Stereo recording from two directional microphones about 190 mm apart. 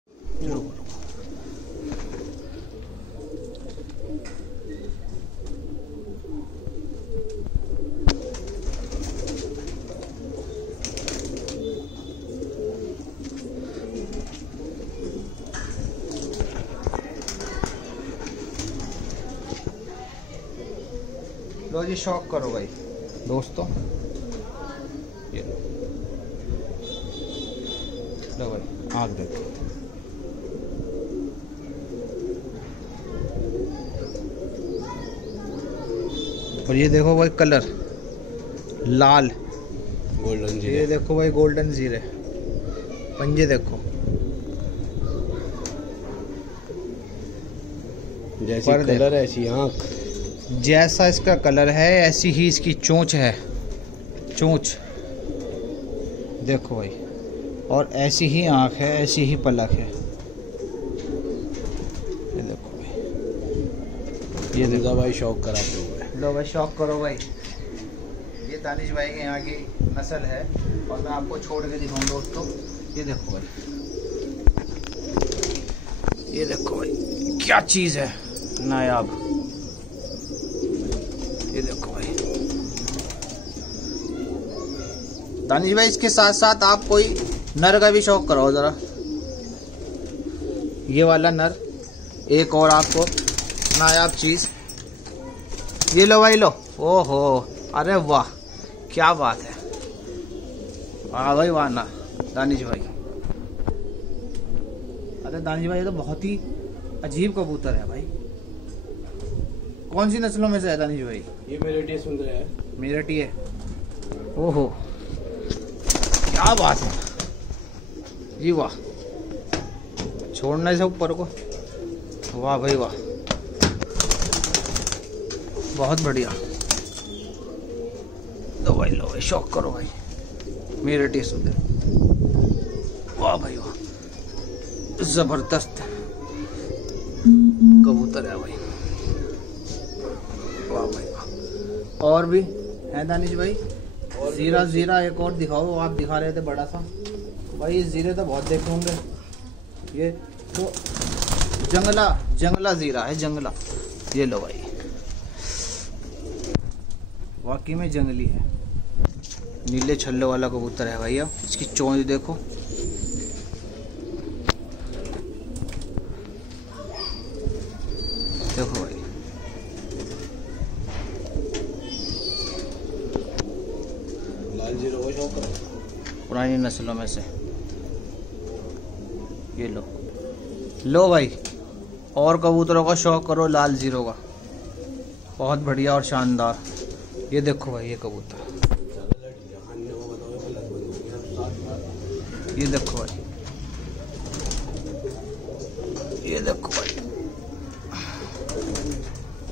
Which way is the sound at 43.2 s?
50° left (ahead or behind).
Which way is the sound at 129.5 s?
15° left (ahead or behind).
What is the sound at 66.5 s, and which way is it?
A man's voice, 10° left (ahead or behind).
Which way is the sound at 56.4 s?
35° left (ahead or behind).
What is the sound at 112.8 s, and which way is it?
Speech, 50° right (ahead or behind).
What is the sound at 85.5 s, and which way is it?
A man's voice, 15° left (ahead or behind).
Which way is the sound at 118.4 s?
Centre (ahead or behind).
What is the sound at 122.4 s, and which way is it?
A man's voice, centre (ahead or behind).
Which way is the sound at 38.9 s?
55° left (ahead or behind).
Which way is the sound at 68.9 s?
5° left (ahead or behind).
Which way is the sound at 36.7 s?
45° left (ahead or behind).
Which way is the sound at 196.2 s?
20° right (ahead or behind).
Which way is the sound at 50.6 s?
40° left (ahead or behind).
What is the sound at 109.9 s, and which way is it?
A man's voice, 20° right (ahead or behind).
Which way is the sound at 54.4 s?
55° left (ahead or behind).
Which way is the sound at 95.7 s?
15° left (ahead or behind).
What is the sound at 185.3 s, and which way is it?
A man's voice, 10° left (ahead or behind).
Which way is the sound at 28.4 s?
35° left (ahead or behind).